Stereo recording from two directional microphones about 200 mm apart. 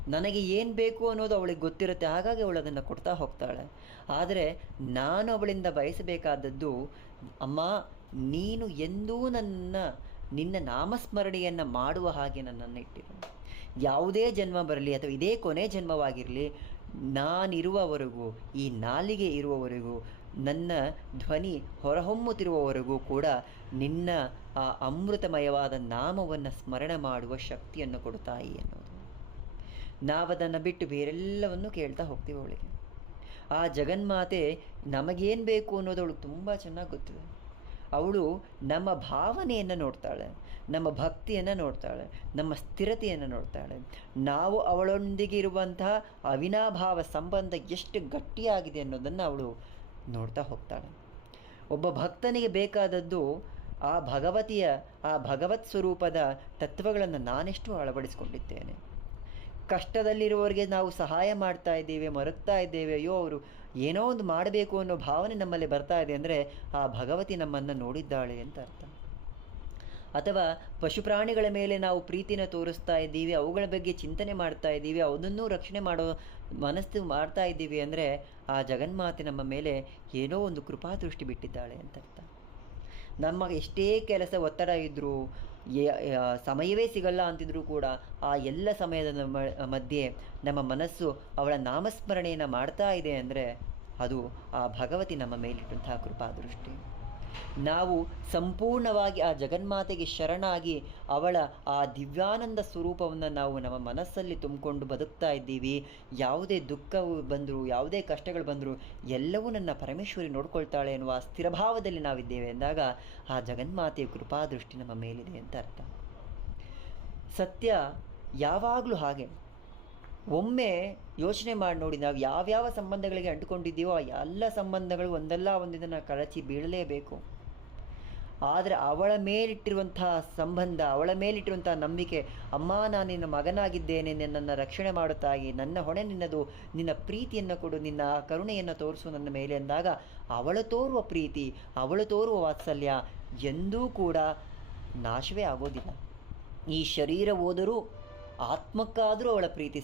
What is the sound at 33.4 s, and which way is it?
Speech, 45° right (ahead or behind).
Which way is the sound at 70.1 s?
40° right (ahead or behind).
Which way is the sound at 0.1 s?
50° right (ahead or behind).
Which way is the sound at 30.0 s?
45° right (ahead or behind).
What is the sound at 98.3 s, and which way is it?
Speech, 45° right (ahead or behind).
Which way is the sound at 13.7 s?
45° right (ahead or behind).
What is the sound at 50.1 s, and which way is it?
Speech, 40° right (ahead or behind).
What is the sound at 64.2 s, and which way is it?
Speech, 40° right (ahead or behind).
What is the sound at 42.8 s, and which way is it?
Speech, 45° right (ahead or behind).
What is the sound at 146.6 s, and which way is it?
Speech, 35° right (ahead or behind).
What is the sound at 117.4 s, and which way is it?
Speech, 40° right (ahead or behind).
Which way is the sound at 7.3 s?
35° right (ahead or behind).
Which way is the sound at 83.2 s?
45° right (ahead or behind).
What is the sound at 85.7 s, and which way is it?
Speech, 45° right (ahead or behind).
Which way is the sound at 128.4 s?
40° right (ahead or behind).